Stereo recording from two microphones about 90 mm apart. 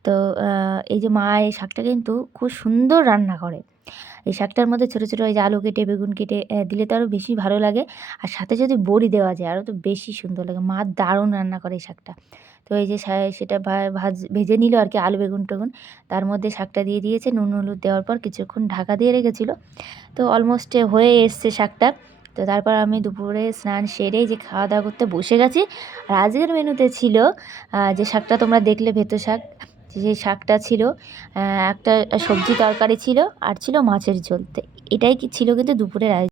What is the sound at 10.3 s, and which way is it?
Speech, 40° right (ahead or behind).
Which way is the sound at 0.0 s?
45° right (ahead or behind).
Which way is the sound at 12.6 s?
30° right (ahead or behind).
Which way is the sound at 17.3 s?
10° right (ahead or behind).